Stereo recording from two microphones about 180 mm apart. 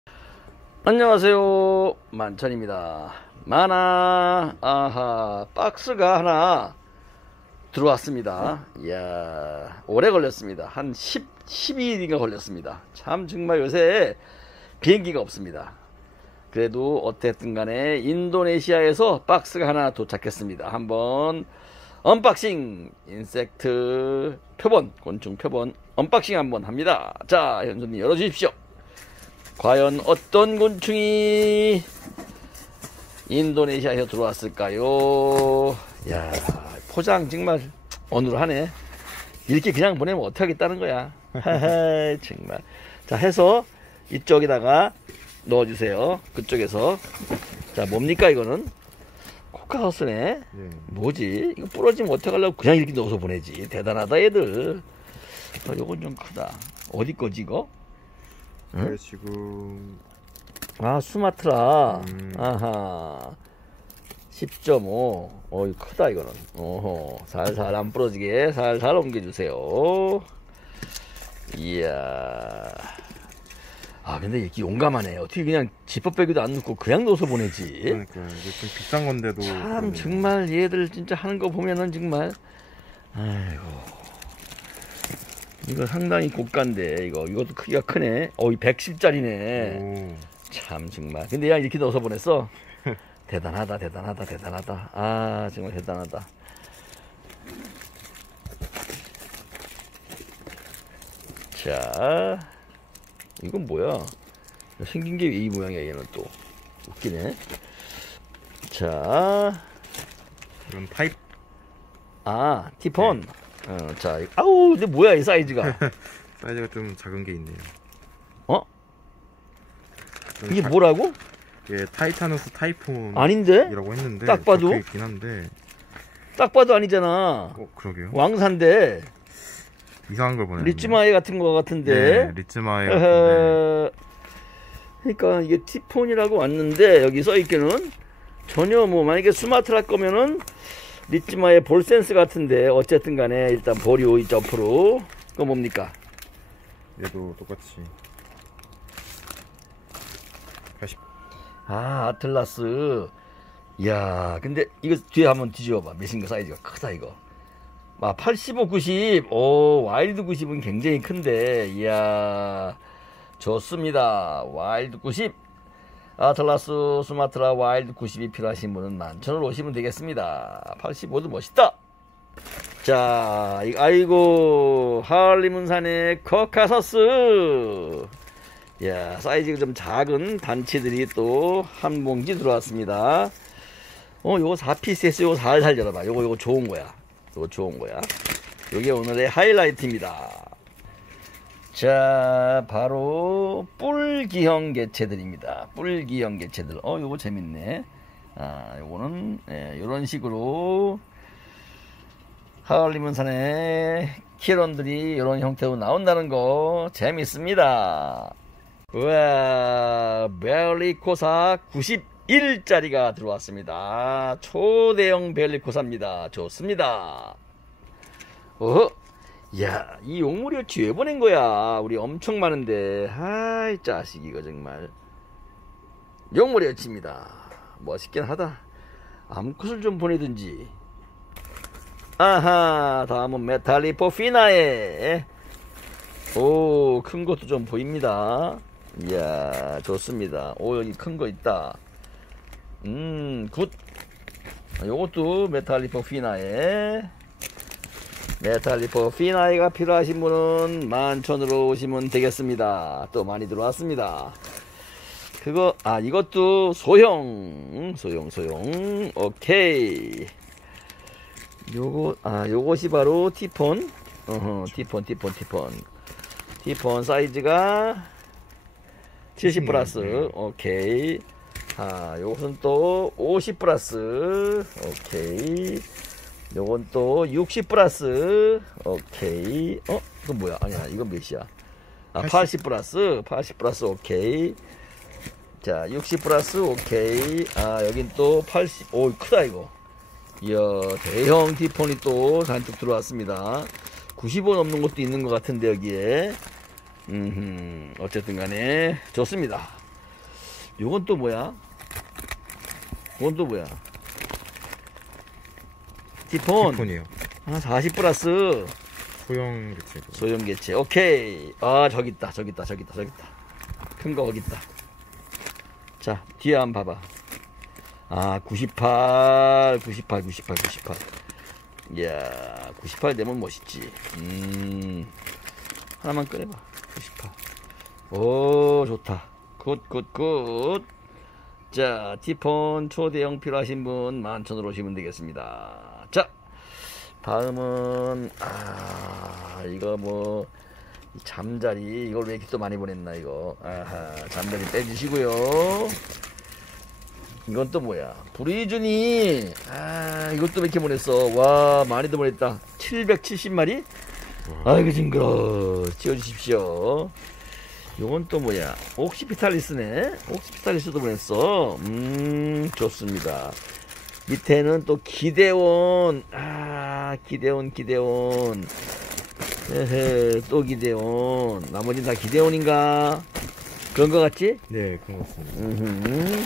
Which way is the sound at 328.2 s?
5° left (ahead or behind).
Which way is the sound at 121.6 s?
15° right (ahead or behind).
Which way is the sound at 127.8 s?
15° right (ahead or behind).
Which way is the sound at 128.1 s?
Centre (ahead or behind).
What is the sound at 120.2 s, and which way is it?
Speech, 5° right (ahead or behind).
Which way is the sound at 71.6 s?
Centre (ahead or behind).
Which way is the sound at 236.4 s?
Centre (ahead or behind).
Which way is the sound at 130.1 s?
15° right (ahead or behind).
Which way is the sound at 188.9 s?
10° left (ahead or behind).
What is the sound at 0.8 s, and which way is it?
Speech, centre (ahead or behind).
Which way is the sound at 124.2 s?
5° left (ahead or behind).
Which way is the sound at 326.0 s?
10° left (ahead or behind).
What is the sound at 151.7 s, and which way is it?
A man's voice, 10° left (ahead or behind).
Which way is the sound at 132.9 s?
5° left (ahead or behind).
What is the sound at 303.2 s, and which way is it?
Speech, 5° left (ahead or behind).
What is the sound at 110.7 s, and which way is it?
Speech, 5° right (ahead or behind).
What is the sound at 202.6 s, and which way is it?
Speech, centre (ahead or behind).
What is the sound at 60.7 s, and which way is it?
Speech, centre (ahead or behind).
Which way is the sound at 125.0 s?
20° right (ahead or behind).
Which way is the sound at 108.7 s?
25° right (ahead or behind).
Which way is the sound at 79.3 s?
10° right (ahead or behind).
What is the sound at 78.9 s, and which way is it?
Speech, 15° left (ahead or behind).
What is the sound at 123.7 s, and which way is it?
Speech, 15° right (ahead or behind).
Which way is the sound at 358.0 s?
Centre (ahead or behind).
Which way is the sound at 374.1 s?
5° right (ahead or behind).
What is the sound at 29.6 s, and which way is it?
Speech, centre (ahead or behind).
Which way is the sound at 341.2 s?
Centre (ahead or behind).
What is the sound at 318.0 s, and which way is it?
Speech, 5° left (ahead or behind).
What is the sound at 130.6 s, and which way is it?
Speech, centre (ahead or behind).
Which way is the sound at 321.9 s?
5° left (ahead or behind).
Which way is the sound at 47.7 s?
5° right (ahead or behind).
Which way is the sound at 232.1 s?
5° left (ahead or behind).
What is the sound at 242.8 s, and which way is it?
Speech, 5° left (ahead or behind).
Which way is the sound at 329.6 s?
5° left (ahead or behind).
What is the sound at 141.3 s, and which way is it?
A man's voice, 5° left (ahead or behind).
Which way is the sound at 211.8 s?
Centre (ahead or behind).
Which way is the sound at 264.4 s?
5° right (ahead or behind).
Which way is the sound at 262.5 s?
20° right (ahead or behind).